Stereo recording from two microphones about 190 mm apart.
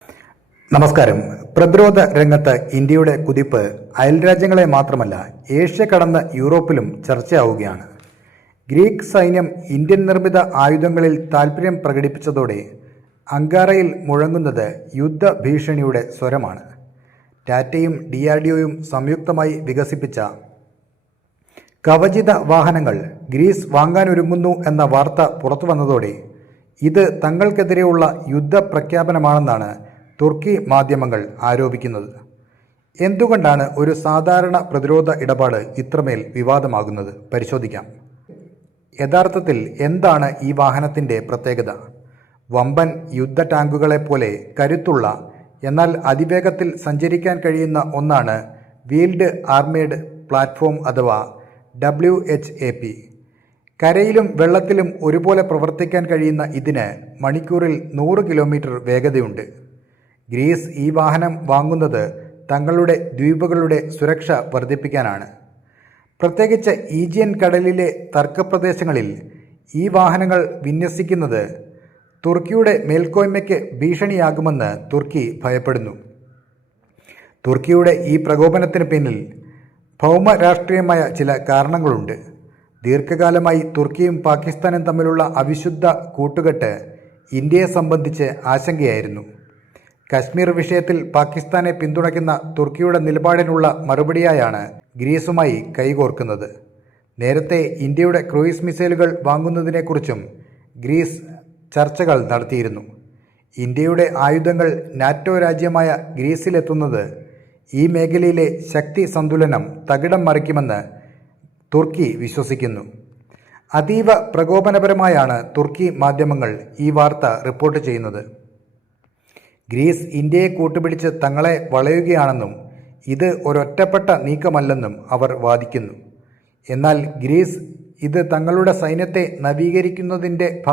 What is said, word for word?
നമസ്കാരം. പ്രതിരോധ രംഗത്ത് ഇന്ത്യയുടെ കുതിപ്പ് അയൽരാജ്യങ്ങളെ മാത്രമല്ല ഏഷ്യ കടന്ന് യൂറോപ്പിലും ചർച്ചയാവുകയാണ്. ഗ്രീക്ക് സൈന്യം ഇന്ത്യൻ നിർമ്മിത ആയുധങ്ങളിൽ താൽപ്പര്യം പ്രകടിപ്പിച്ചതോടെ അങ്കാറയിൽ മുഴങ്ങുന്നത് യുദ്ധ ഭീഷണിയുടെ സ്വരമാണ്. ടാറ്റയും ഡി ആർ ഡി ഒയും സംയുക്തമായി വികസിപ്പിച്ച കവചിത വാഹനങ്ങൾ ഗ്രീസ് വാങ്ങാനൊരുങ്ങുന്നു എന്ന വാർത്ത പുറത്തു വന്നതോടെ ഇത് തങ്ങൾക്കെതിരെയുള്ള യുദ്ധപ്രഖ്യാപനമാണെന്നാണ് തുർക്കി മാധ്യമങ്ങൾ ആരോപിക്കുന്നത്. എന്തുകൊണ്ടാണ് ഒരു സാധാരണ പ്രതിരോധ ഇടപാട് ഇത്രമേൽ വിവാദമാകുന്നത്? പരിശോധിക്കാം. യഥാർത്ഥത്തിൽ എന്താണ് ഈ വാഹനത്തിൻ്റെ പ്രത്യേകത? വമ്പൻ യുദ്ധ ടാങ്കുകളെപ്പോലെ കരുത്തുള്ള എന്നാൽ അതിവേഗത്തിൽ സഞ്ചരിക്കാൻ കഴിയുന്ന ഒന്നാണ് വീൽഡ് ആർമേഡ് പ്ലാറ്റ്ഫോം അഥവാ ഡബ്ല്യു എച്ച് എ പി. കരയിലും വെള്ളത്തിലും ഒരുപോലെ പ്രവർത്തിക്കാൻ കഴിയുന്ന ഇതിന് മണിക്കൂറിൽ നൂറ് കിലോമീറ്റർ വേഗതയുണ്ട്. ഗ്രീസ് ഈ വാഹനം വാങ്ങുന്നത് തങ്ങളുടെ ദ്വീപുകളുടെ സുരക്ഷ വർദ്ധിപ്പിക്കാനാണ്. പ്രത്യേകിച്ച് ഈജിയൻ കടലിലെ തർക്കപ്രദേശങ്ങളിൽ ഈ വാഹനങ്ങൾ വിന്യസിക്കുന്നത് തുർക്കിയുടെ മേൽക്കോയ്മയ്ക്ക് ഭീഷണിയാകുമെന്ന് തുർക്കി ഭയപ്പെടുന്നു. തുർക്കിയുടെ ഈ പ്രകോപനത്തിന് പിന്നിൽ ഭൗമ രാഷ്ട്രീയമായ ചില കാരണങ്ങളുണ്ട്. ദീർഘകാലമായി തുർക്കിയും പാകിസ്ഥാനും തമ്മിലുള്ള അവിശുദ്ധ കൂട്ടുകെട്ട് ഇന്ത്യയെ സംബന്ധിച്ച് ആശങ്കയായിരുന്നു. കശ്മീർ വിഷയത്തിൽ പാകിസ്ഥാനെ പിന്തുണയ്ക്കുന്ന തുർക്കിയുടെ നിലപാടിനുള്ള മറുപടിയായാണ് ഗ്രീസുമായി കൈകോർക്കുന്നത്. നേരത്തെ ഇന്ത്യയുടെ ക്രൂയിസ് മിസൈലുകൾ വാങ്ങുന്നതിനെക്കുറിച്ചും ഗ്രീസ് ചർച്ചകൾ നടത്തിയിരുന്നു. ഇന്ത്യയുടെ ആയുധങ്ങൾ നാറ്റോ രാജ്യമായ ഗ്രീസിലെത്തുന്നത് ഈ മേഖലയിലെ ശക്തി സന്തുലനം തകിടം മറിക്കുമെന്ന് തുർക്കി വിശ്വസിക്കുന്നു. അതീവ പ്രകോപനപരമായാണ് തുർക്കി മാധ്യമങ്ങൾ ഈ വാർത്ത റിപ്പോർട്ട് ചെയ്യുന്നത്. ഗ്രീസ് ഇന്ത്യയെ കൂട്ടുപിടിച്ച് തങ്ങളെ വളയുകയാണെന്നും ഇത് ഒരൊറ്റപ്പെട്ട നീക്കമല്ലെന്നും അവർ വാദിക്കുന്നു. എന്നാൽ ഗ്രീസ് ഇത് തങ്ങളുടെ സൈന്യത്തെ നവീകരിക്കുന്നതിൻ്റെ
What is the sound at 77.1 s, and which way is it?
A man's voice, 10° right (ahead or behind).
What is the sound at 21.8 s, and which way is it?
A man's voice, 10° right (ahead or behind).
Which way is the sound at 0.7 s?
15° right (ahead or behind).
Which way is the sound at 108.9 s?
10° right (ahead or behind).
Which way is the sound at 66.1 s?
15° right (ahead or behind).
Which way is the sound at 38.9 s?
10° right (ahead or behind).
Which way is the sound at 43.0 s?
10° right (ahead or behind).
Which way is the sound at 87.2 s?
10° right (ahead or behind).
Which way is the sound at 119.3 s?
10° right (ahead or behind).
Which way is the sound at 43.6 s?
10° right (ahead or behind).